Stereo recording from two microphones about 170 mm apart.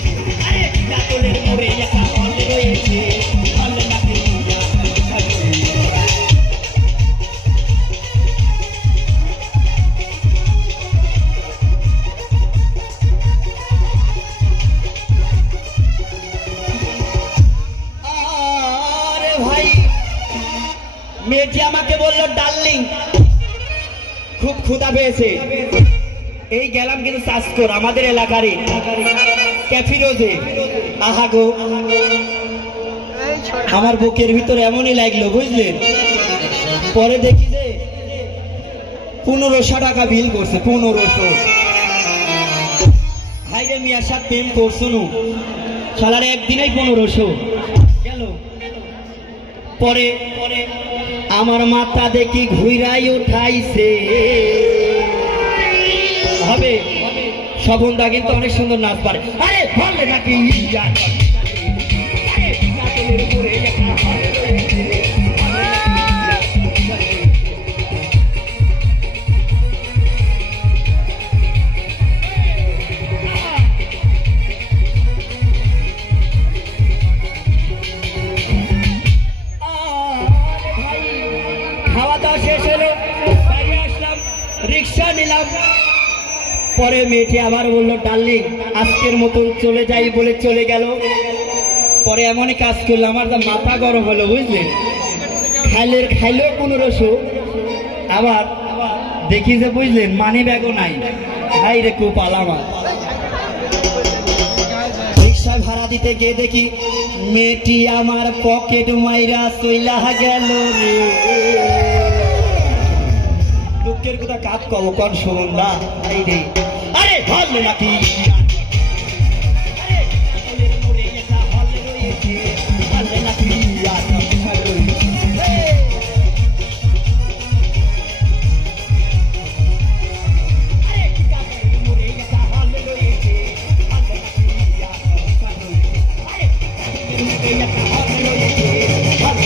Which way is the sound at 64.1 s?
70° right (ahead or behind).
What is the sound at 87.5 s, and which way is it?
Music, 90° right.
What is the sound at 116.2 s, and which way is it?
Music, 30° right (ahead or behind).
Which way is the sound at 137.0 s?
25° right (ahead or behind).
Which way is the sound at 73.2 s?
70° right (ahead or behind).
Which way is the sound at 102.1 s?
40° right (ahead or behind).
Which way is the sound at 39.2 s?
30° right (ahead or behind).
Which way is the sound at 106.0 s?
30° right (ahead or behind).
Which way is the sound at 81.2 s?
30° right (ahead or behind).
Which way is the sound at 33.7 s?
30° right (ahead or behind).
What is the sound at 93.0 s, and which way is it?
A man's voice, 75° right (ahead or behind).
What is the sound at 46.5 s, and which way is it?
A man's voice, 35° right (ahead or behind).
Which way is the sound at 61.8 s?
25° right (ahead or behind).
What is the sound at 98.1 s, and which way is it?
A man's voice, 85° right.